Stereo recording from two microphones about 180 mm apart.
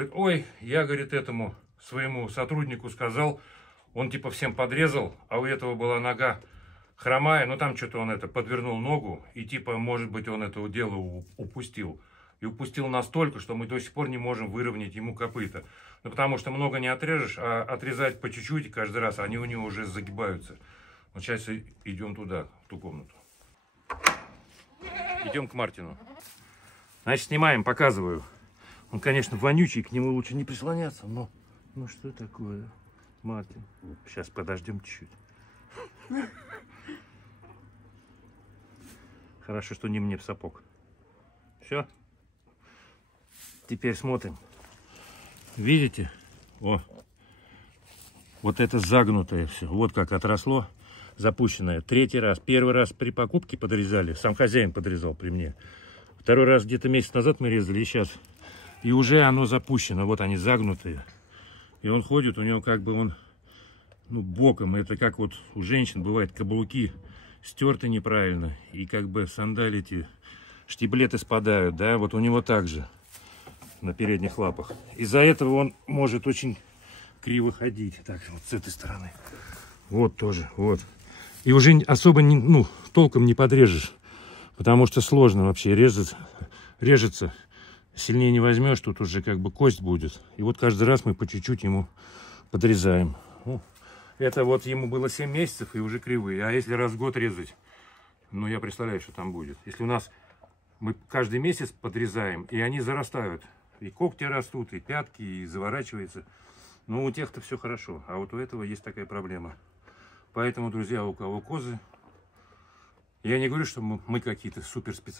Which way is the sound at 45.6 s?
50° left (ahead or behind).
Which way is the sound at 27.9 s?
15° left (ahead or behind).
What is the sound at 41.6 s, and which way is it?
Speech, 5° left (ahead or behind).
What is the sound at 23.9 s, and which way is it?
Drawer open or close, 5° left (ahead or behind).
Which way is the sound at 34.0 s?
5° left (ahead or behind).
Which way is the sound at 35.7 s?
5° left (ahead or behind).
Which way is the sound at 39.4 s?
5° left (ahead or behind).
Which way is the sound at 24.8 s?
25° right (ahead or behind).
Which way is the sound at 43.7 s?
15° left (ahead or behind).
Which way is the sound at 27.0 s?
Centre (ahead or behind).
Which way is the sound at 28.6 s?
Centre (ahead or behind).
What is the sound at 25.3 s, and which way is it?
Speech, centre (ahead or behind).